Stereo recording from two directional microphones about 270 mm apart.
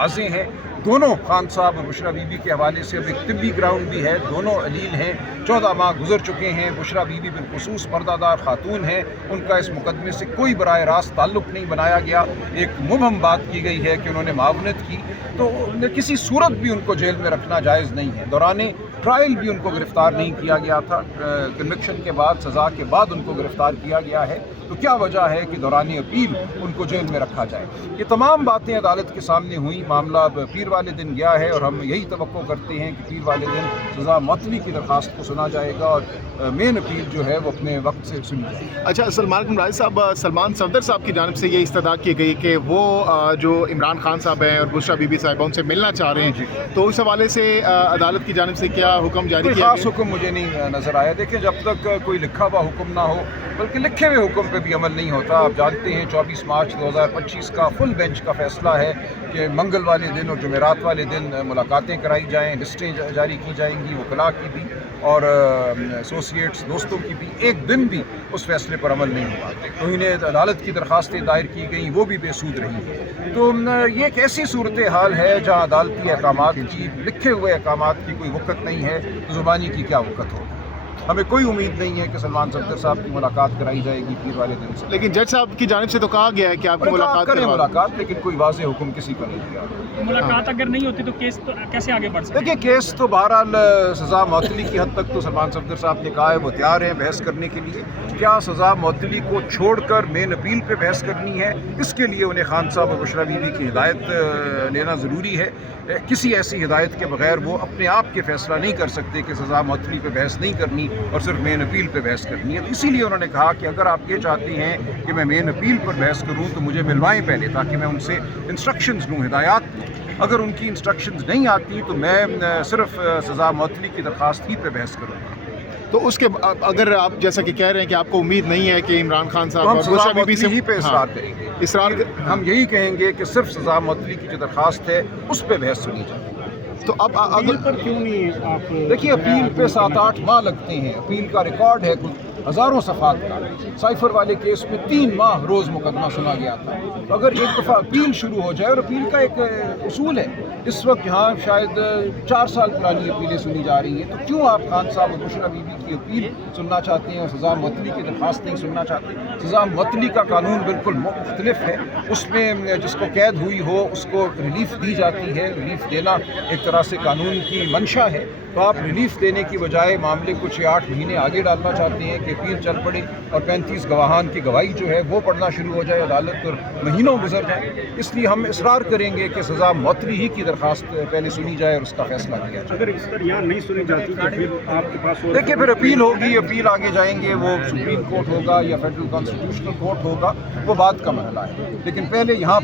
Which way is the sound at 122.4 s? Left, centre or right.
Centre.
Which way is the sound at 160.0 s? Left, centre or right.
Centre.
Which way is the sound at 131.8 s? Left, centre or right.
Left.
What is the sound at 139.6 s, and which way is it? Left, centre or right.
A man's voice, centre.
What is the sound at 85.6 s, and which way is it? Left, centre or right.
Speech, left.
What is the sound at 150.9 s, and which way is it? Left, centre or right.
Speech, centre.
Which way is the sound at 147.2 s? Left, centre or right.
Left.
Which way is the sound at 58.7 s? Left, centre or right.
Centre.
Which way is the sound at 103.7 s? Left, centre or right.
Centre.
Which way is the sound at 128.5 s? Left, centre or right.
Left.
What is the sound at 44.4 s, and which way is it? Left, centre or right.
Speech, left.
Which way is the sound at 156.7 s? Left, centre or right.
Centre.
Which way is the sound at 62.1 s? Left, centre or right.
Centre.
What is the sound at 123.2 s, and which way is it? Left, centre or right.
Speech, centre.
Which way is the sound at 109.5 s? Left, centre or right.
Centre.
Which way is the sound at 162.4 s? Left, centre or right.
Left.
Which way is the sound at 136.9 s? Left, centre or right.
Left.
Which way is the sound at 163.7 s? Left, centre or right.
Left.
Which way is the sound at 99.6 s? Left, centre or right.
Centre.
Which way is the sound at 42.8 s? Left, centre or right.
Left.